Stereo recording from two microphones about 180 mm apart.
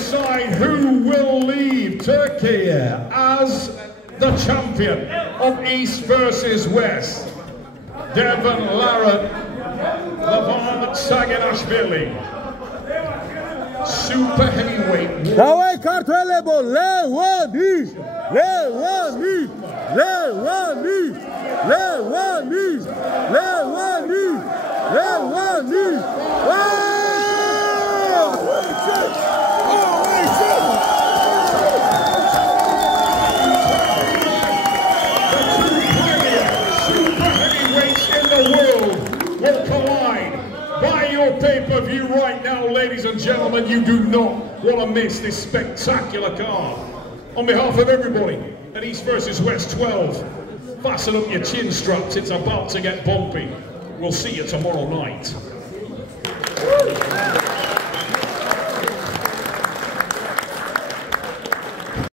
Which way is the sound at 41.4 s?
55° left (ahead or behind).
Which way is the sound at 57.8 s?
25° left (ahead or behind).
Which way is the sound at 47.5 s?
55° left (ahead or behind).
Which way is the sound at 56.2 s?
60° right (ahead or behind).